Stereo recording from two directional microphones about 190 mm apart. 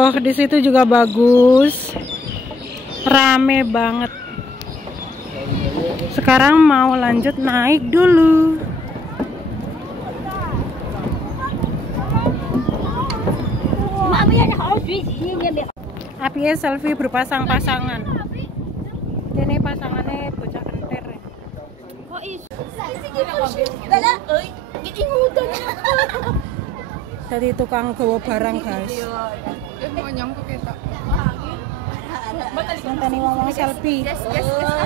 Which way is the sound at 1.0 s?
15° left (ahead or behind).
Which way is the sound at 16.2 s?
5° right (ahead or behind).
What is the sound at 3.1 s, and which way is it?
Speech, 5° right (ahead or behind).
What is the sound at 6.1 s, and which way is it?
Speech, 5° right (ahead or behind).